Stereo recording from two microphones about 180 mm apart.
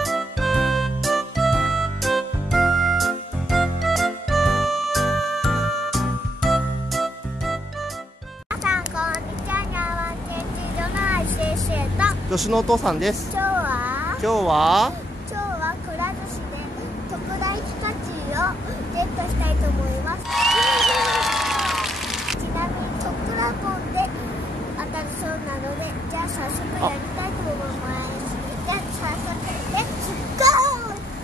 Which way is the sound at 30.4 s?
20° right (ahead or behind).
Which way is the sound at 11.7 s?
5° right (ahead or behind).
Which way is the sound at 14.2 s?
Centre (ahead or behind).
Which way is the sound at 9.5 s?
10° right (ahead or behind).